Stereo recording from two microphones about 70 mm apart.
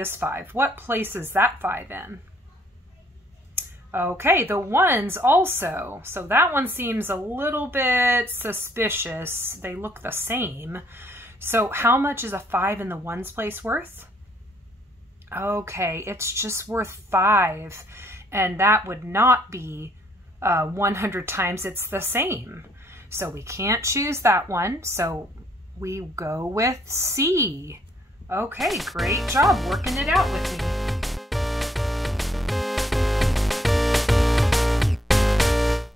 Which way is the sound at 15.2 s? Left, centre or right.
Right.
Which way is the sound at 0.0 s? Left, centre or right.
Right.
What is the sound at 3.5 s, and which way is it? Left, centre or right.
Speech, right.